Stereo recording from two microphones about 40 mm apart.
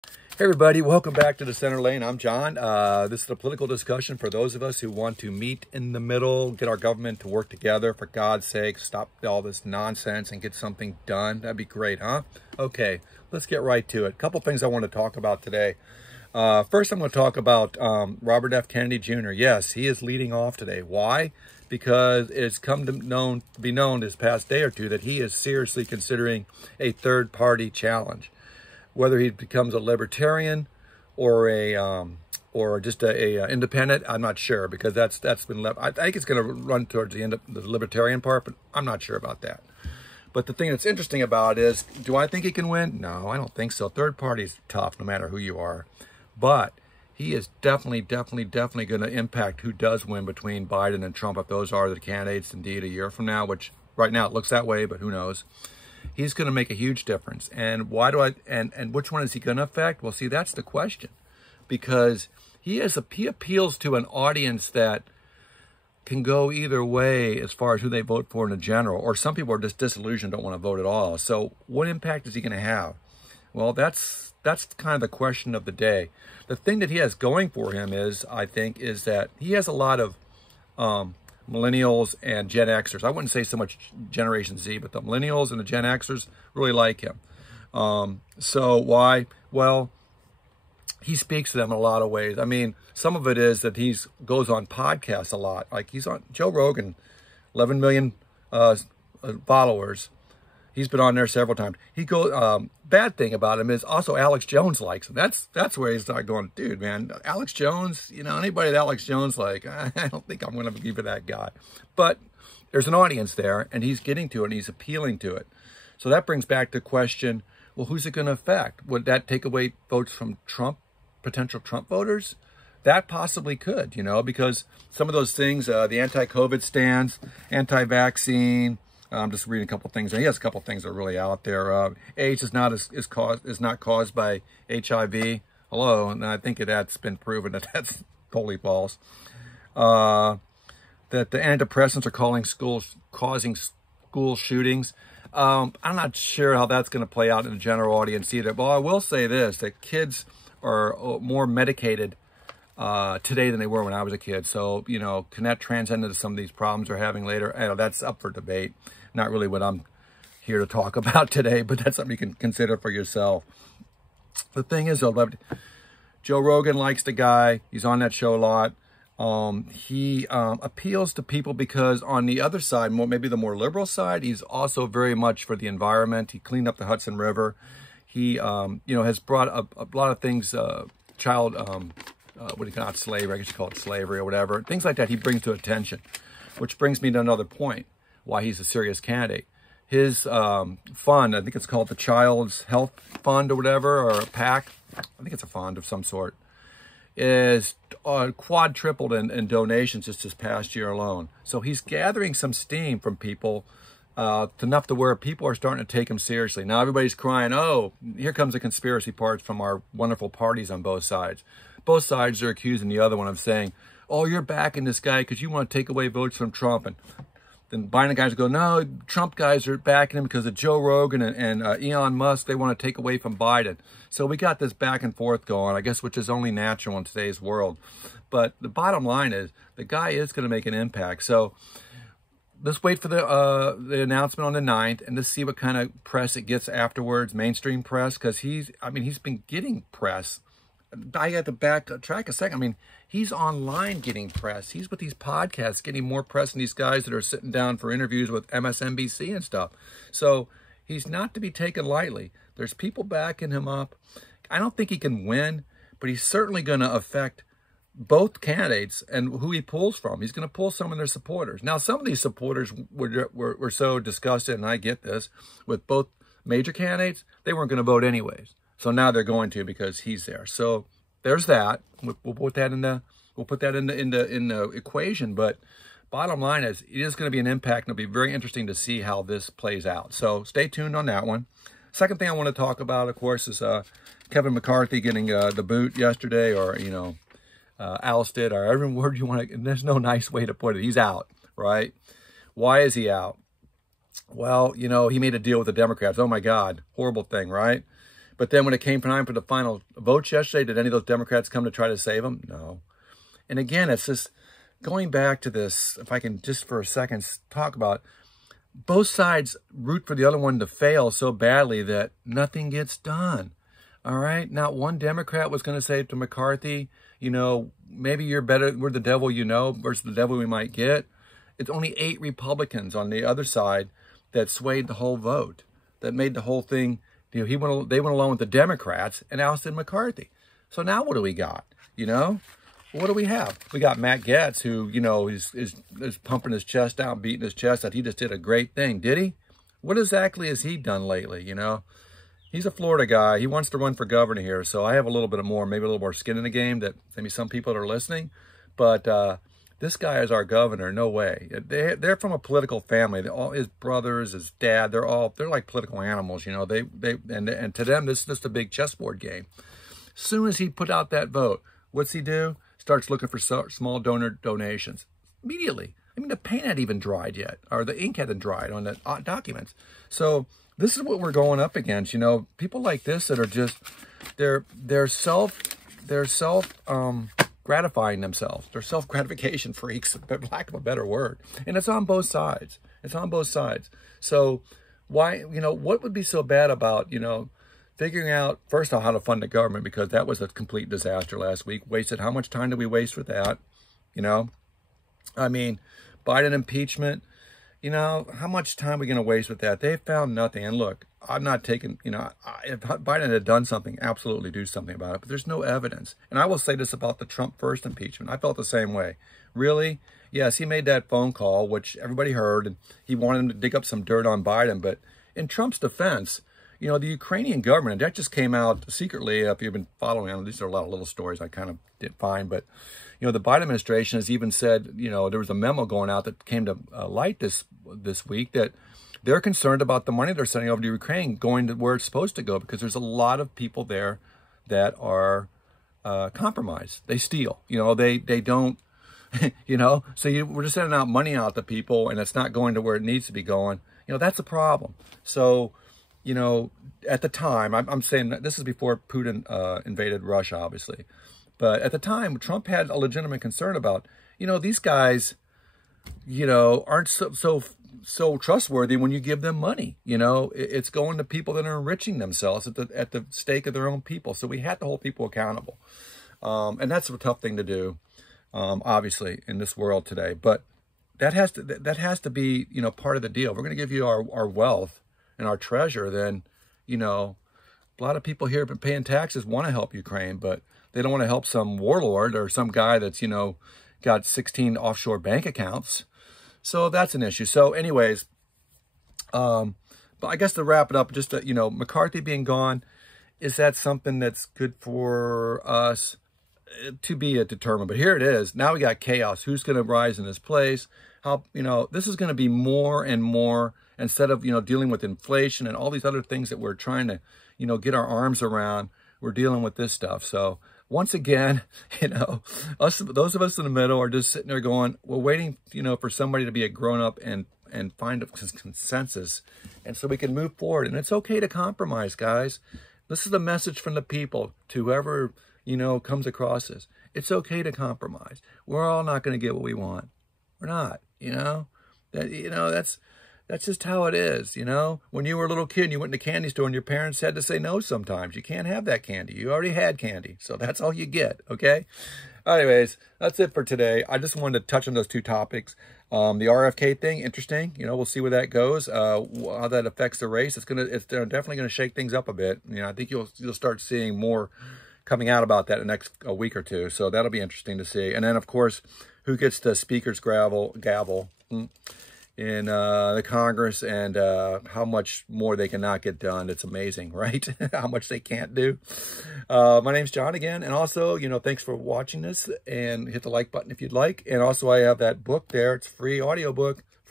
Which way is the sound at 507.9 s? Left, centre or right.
Left.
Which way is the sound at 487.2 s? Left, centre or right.
Left.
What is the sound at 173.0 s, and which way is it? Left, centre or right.
A man's voice, centre.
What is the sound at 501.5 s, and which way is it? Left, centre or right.
Speech, left.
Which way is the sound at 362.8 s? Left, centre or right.
Left.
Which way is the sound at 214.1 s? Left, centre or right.
Left.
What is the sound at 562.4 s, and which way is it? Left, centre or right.
Speech, left.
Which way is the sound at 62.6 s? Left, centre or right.
Left.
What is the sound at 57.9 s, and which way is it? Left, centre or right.
Speech, left.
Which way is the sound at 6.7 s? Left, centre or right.
Left.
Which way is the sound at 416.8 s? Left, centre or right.
Left.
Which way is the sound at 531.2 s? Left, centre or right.
Left.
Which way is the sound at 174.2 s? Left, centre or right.
Left.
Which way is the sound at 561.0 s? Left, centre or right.
Left.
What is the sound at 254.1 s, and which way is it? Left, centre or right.
Speech, left.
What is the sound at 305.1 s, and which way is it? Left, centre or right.
Speech, left.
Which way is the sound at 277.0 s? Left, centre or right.
Left.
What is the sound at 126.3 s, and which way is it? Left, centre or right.
Speech, left.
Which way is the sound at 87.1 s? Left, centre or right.
Centre.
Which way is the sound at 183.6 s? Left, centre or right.
Left.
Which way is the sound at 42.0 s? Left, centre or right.
Centre.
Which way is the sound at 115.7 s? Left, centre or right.
Left.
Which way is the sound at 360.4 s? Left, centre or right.
Left.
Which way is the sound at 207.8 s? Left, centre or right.
Left.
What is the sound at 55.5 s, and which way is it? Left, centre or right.
Speech, left.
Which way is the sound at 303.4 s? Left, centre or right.
Left.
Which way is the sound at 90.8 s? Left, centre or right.
Left.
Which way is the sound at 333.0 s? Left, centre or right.
Left.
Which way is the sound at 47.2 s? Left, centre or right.
Left.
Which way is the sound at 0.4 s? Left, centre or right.
Left.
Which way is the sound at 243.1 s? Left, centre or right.
Left.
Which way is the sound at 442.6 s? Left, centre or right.
Left.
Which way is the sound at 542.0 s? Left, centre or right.
Centre.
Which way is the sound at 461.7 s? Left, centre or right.
Left.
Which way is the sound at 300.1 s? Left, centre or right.
Left.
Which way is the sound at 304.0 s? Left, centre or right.
Centre.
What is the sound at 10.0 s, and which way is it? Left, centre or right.
Speech, left.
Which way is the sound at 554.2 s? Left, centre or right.
Left.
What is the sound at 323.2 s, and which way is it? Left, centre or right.
Speech, left.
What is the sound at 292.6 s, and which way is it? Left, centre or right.
Speech, left.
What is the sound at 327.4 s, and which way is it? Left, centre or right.
Speech, left.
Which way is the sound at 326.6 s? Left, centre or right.
Left.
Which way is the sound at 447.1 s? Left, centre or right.
Left.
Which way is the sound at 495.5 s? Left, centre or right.
Left.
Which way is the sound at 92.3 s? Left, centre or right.
Left.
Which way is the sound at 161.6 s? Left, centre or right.
Left.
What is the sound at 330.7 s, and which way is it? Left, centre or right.
Speech, left.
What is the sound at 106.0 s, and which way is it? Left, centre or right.
Speech, left.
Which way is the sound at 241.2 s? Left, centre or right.
Centre.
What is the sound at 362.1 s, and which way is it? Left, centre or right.
Speech, left.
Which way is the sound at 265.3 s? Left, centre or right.
Centre.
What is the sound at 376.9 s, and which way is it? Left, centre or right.
Speech, left.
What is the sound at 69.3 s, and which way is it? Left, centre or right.
Speech, left.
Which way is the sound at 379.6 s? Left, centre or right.
Left.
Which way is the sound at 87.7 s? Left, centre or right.
Centre.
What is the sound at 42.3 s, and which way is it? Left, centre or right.
Speech, left.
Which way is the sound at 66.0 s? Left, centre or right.
Left.